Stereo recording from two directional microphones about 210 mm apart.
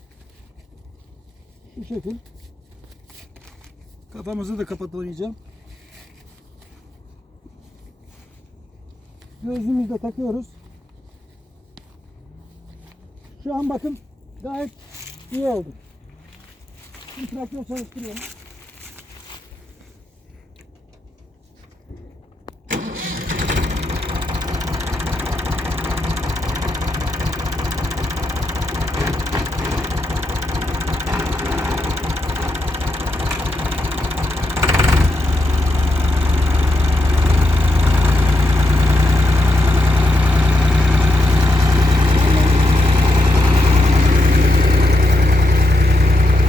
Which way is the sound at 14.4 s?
5° left (ahead or behind).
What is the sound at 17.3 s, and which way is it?
Speech, 10° right (ahead or behind).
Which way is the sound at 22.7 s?
40° right (ahead or behind).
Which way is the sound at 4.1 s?
Centre (ahead or behind).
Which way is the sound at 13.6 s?
10° right (ahead or behind).